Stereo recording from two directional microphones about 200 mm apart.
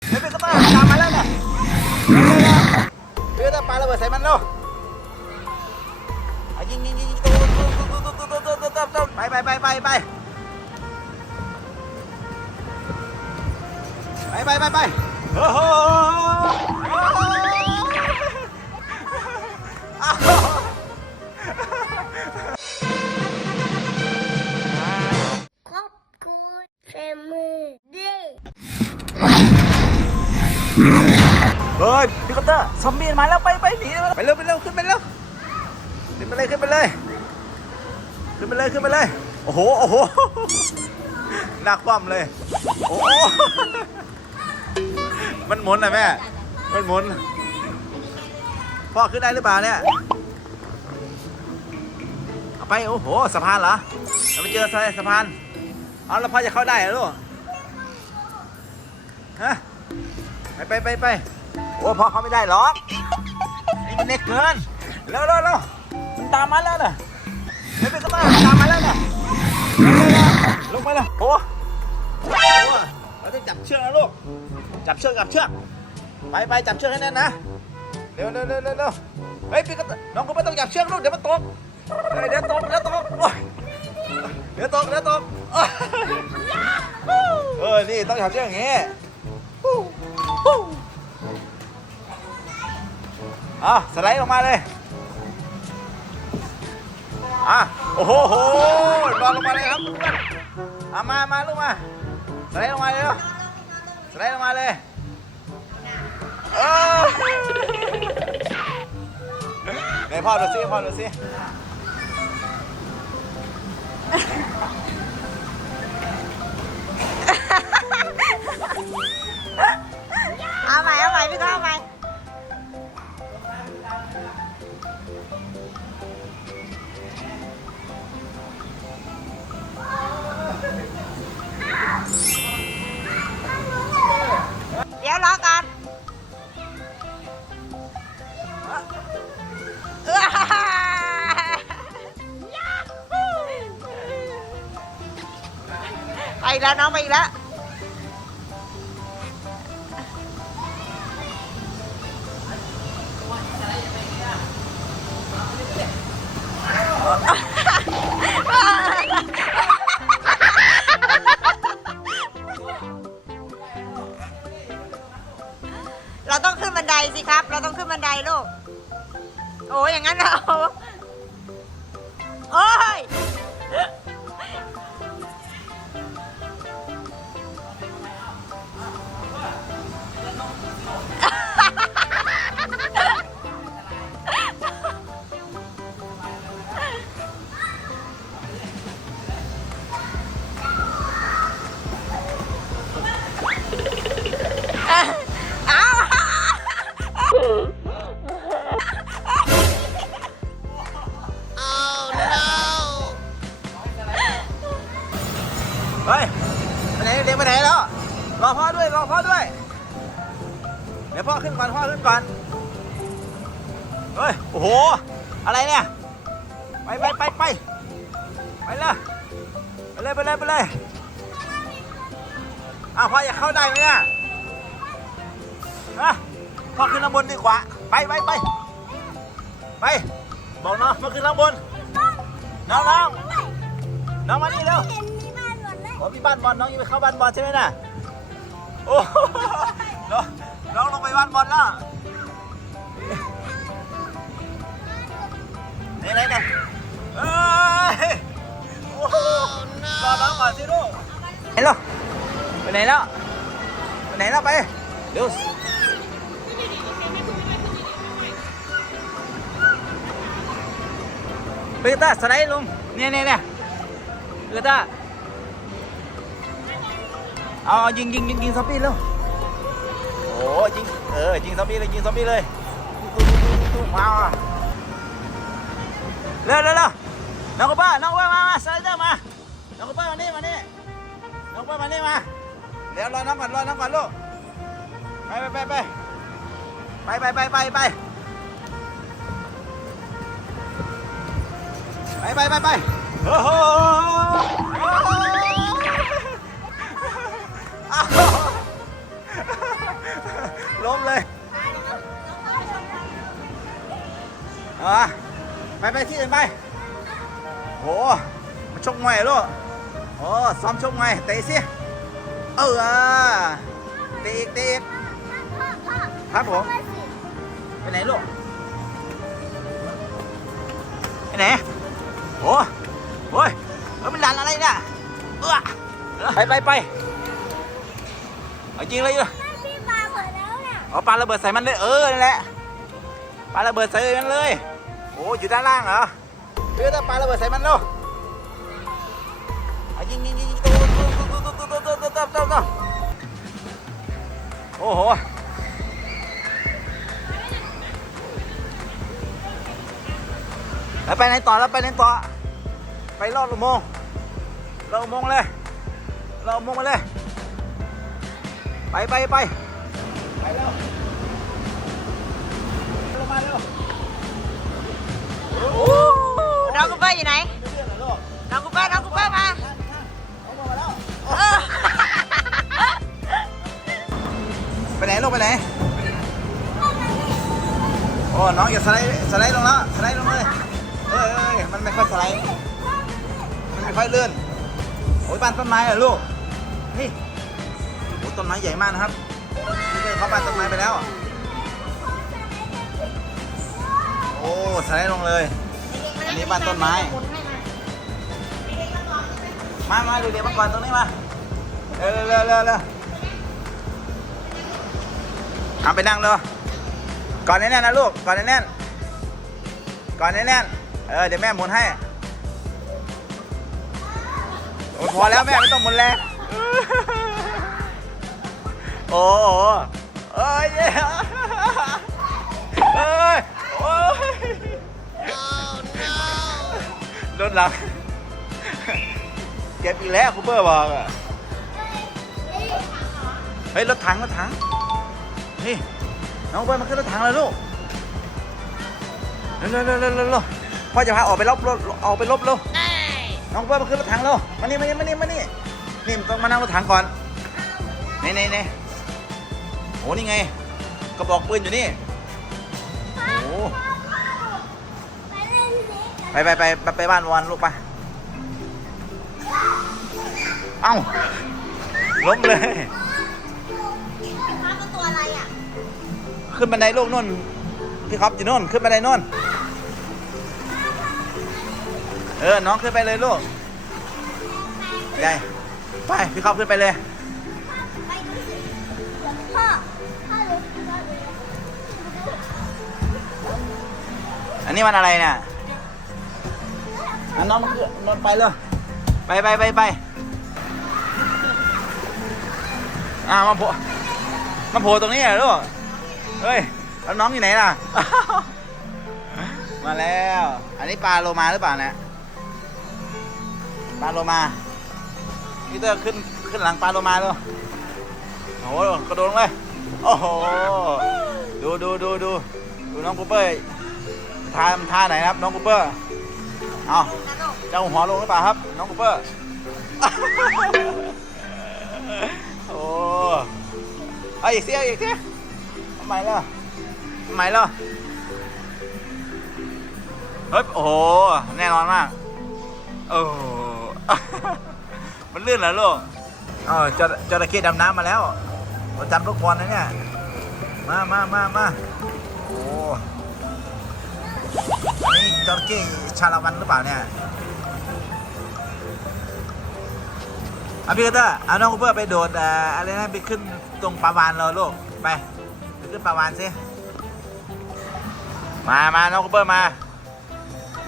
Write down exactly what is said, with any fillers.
เดี๋ยวก็มาตามมาแล้วเนี่ยเดี๋ยวปาระเบิดใส่มันเร็วยิงยิงยิงไปไปไปไปไปไปไปไปไปโอ้โหครอบครัวเฟมิลี่เฮ้ยพี่คัตเตอร์ซอมบี้มาแล้วไปไปหนีไปเร็วไปเร็วขึ้นไปเร็วขึ้นไปเลยขึ้นไปเลยขึ้นไปเลยขึ้นไปเลยโอ้โหโอ้โหหนักคว่ำเลยโอ้โหมันหมุนนะแม่มันหมุนพ่อขึ้นได้หรือเปล่าเนี่ยเอาไปโอ้โหสะพานเหรอเราไปเจอสะพานเอาแล้วพ่อจะเข้าได้เหรอลูกฮะไปไปไปไปโอ้พ่อเขาไม่ได้หรอกนี่มันเล็กเกินเร็วเร็วเร็วมันตามมาแล้วน่ะเดี๋ยวก็มาตามมาแล้วน่ะลงไปเลยโอ้เราต้องจับเชือกนะลูกจับเชือกจับเชือกไปไปจับเชือกให้แน่นนะเร็วเร็วเร็วเร็วเฮ้ยพี่ก็น้องก็ไม่ต้องจับเชือกลูกเดี๋ยวมันตกเดี๋ยวตกเดี๋ยวตกเดี๋ยวตกเดี๋ยวตกเออนี่ต้องจับเชือกอย่างงี้อ่ะสไลด์ลงมาเลยอ่ะโอ้โหนอนลงมาเลยครับอ่ะมามาลูกมาสไลด์ลงมาเลยสไลด์ลงมาเลยเออไหนพ่อดูสิพ่อดูสิเอาใหม่เอาใหม่พี่ก็เอาใหม่เดี๋ยวรอกันไปแล้วน้องไปอีกแล้วเราต้องขึ้นบันไดสิครับเราต้องขึ้นบันไดลูกโอ้ยอย่างนั้นเราโอ้ยเฮ้ยไปไหนเด็กไปไหนแล้วรอพ่อด้วยรอพ่อด้วยเดี๋ยวพ่อขึ้นก่อนพ่อขึ้นก่อนเฮ้ยโอ้โหอะไรเนี่ยไปไปไปไปไปเลยไปเลยไปเลยไปเลยอ้าวพ่ออยากเข้าได้ไหมเนี่ยฮะพ่อขึ้นข้างบนดีกว่าไปไปไปไปบอกน้องมาขึ้นข้างบนน้องน้องน้องมานี่เร็วโอ้มีบ้านบอลน้องยังไปเข้าบ้านบอลใช่ไหมน่ะโอ้น้องน้องลงไปบ้านบอลแล้วไหนไหนไหนเอ้ยโอ้รอน้องก่อนสิลูกไหนล่ะไปไหนแล้วไปไหนแล้วไปเร็วไปตาสไลด์ลงเนี่ยเนี่ยเนี่ยไปตาเอายิงยิงยิงยิงซอมบี้แล้วโอ้ยิงเออยิงซอมบี้เลยยิงซอมบี้เลยมาเร็วเร็วเร็วน้องกระเป๋าน้องกระเป๋ามามาสไลเดอร์มาน้องกระเป๋ามานี่มานี่ น้องไปมานี่มาเดี๋ยวรอน้องก่อนรอน้องก่อนลูกไปไปไปไปไปไปไปไปไปไปไปไปโอ้โหล้มเลยอ่ะไปไปที่อื่นไปโหมาชกมวยลูกโอ้ซ้อมชกมวยเตะสิเออเตะอีกเตะอีกครับผมไปไหนลูกไปไหนโอ้โอ้ยเออมันดันอะไรเนี่ยเออไปไปไปเอาจริงเลยอยู่ปลาระเบิดแล้วเนี่ยเอาปลาระเบิดใส่มันเลยเออนั่นแหละปลาระเบิดใส่มันเลยโอ้อยู่ด้านล่างเหรอเพื่อจะปลาระเบิดใส่มันลูกเอายิงยิงยิงตัวตัวตัวตัวตัวตัวตัวตัวตัวตัวโอ้โหแล้วไปไหนต่อแล้วไปไหนต่อไปลอดอุโมงค์ลอดอุโมงค์เลยลอดอุโมงค์มาเลยไปไปไปไปเร็วลงมาเร็วน้องกูเป้อยู่ไหนน้องกูเป้น้องกูเป้มาไปไหนลงไปไหนโอ้น้องอย่าสไลด์สไลด์ลงแล้วสไลด์ลงเลยเอ้ยมันไม่ค่อยสไลด์มันไม่ค่อยเลื่อนโอ้ยบ้านต้นไม้เหรอลูกนี่โอ้ต้นไม้ใหญ่มากนะครับนี่เขาบ้านต้นไม้ไปแล้วโอ้สไลด์ลงเลยอันนี้บ้านต้นไม้มามาดูเดี๋ยวมาก่อนตรงนี้มาเร็วเร็วเร็วเร็วเร็วเอาไปนั่งเลยก่อนแน่นๆนะลูกก่อนแน่นๆก่อนแน่นๆเออเดี๋ยวแม่หมุนให้โอ้พอแล้วแม่ไม่ต้องหมุนแล้วโอ้โหเอ้ยเอ้ยโอ้ยโดนหลังเก็บอีกแล้วคูเปอร์บอกอ่ะเฮ้ยรถถังรถถังนี่น้องเปิ้ลมาขึ้นรถถังเลยลูกเร็วเร็วเร็วเร็วเร็วพ่อจะพาออกไปลบรถออกไปลบเร็วน้องเปิ้ลมาขึ้นรถถังเร็วมานี่มานี่มานี่มานี่นี่ต้องมานั่งรถถังก่อนนี่นี่นี่โอ้นี่ไงกระบอกปืนอยู่นี่โอ้ไปไปไปไปบ้านวันลูกไปเอ้าล้มเลยตัวอะไรอ่ะขึ้นบันไดลูกนู่นพี่ครับอยู่นู่นขึ้นบันไดนู่นเออน้องขึ้นไปเลยลูกใหญ่ไปพี่ครับขึ้นไปเลยอันนี้มันอะไรเนี่ยน้องมันขึ้นนอนไปเลยไปไปไปไปอ่ามาโผล่มาโผล่ตรงนี้เหรอลูกเฮ้ยแล้วน้องอยู่ไหนล่ะมาแล้วอันนี้ปลาโลมาหรือเปล่าเนี่ยปลาโลมาพี่เตอร์ขึ้นขึ้นหลังปลาโลมาเลยโอ้โหกระโดดลงเลยโอ้โหดูดูดูดูดูน้องกูเปอร์ท่าท่าไหนครับน้องกูเปอร์เอาจะเอาหัวลงหรือเปล่าครับน้องกูเปอร์โอ้เอาอีกสิเอาอีกสิทำไมล่ะทำไมล่ะเฮ้ยโอ้โหแน่นอนมากโอ้มันลื่นเหรอลูกเออจระจระเข้ดำน้ำมาแล้วประจำทุกคนนะเนี่ยมามามามาโอ้นี่จระเข้ชาละวันหรือเปล่าเนี่ยเอาพี่กระเตอร์เอาน้องกูเพื่อไปโดดอะไรนะไปขึ้นตรงปลาวานเลยลูกไปไปขึ้นปลาวานสิมามาน้องกูเพื่อมา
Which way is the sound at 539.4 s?
15° left (ahead or behind).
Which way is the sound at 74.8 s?
45° left (ahead or behind).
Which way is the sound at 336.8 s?
Centre (ahead or behind).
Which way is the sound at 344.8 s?
10° left (ahead or behind).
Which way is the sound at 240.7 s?
15° left (ahead or behind).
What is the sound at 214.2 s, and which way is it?
Speech, 5° left (ahead or behind).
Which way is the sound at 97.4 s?
5° left (ahead or behind).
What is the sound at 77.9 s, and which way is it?
Speech, 5° left (ahead or behind).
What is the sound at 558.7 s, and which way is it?
A man's voice, 5° left (ahead or behind).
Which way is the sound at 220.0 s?
10° left (ahead or behind).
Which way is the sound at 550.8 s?
5° left (ahead or behind).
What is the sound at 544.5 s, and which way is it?
Boing, centre (ahead or behind).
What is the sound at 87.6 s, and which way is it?
Speech, 10° left (ahead or behind).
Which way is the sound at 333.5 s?
10° left (ahead or behind).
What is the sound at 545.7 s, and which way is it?
Speech, 15° left (ahead or behind).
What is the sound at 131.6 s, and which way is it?
Music, 5° left (ahead or behind).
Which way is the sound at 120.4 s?
Centre (ahead or behind).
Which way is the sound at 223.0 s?
10° left (ahead or behind).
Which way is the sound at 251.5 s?
15° left (ahead or behind).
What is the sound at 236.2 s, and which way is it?
Speech, 20° right (ahead or behind).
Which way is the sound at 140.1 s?
Centre (ahead or behind).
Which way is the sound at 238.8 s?
Centre (ahead or behind).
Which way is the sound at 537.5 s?
10° left (ahead or behind).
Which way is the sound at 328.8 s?
Centre (ahead or behind).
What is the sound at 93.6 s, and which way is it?
A man's voice, 5° left (ahead or behind).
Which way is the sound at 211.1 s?
10° left (ahead or behind).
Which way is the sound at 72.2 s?
Centre (ahead or behind).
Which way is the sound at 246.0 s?
5° right (ahead or behind).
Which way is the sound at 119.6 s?
10° right (ahead or behind).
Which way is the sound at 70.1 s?
Centre (ahead or behind).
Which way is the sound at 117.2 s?
5° right (ahead or behind).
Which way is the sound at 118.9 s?
Centre (ahead or behind).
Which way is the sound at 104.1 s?
5° left (ahead or behind).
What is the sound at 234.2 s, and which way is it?
Speech, centre (ahead or behind).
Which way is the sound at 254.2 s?
15° left (ahead or behind).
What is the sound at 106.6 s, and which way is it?
A man's voice, 10° left (ahead or behind).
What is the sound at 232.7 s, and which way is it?
Speech, 10° left (ahead or behind).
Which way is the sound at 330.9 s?
5° left (ahead or behind).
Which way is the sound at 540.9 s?
10° left (ahead or behind).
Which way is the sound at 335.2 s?
10° left (ahead or behind).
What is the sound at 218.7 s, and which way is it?
Speech, 5° left (ahead or behind).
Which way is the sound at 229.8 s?
15° left (ahead or behind).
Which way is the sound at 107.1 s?
Centre (ahead or behind).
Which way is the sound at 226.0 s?
5° left (ahead or behind).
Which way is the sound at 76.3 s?
30° left (ahead or behind).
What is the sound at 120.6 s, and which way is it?
Children playing, 15° right (ahead or behind).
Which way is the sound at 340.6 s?
Centre (ahead or behind).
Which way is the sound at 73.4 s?
50° left (ahead or behind).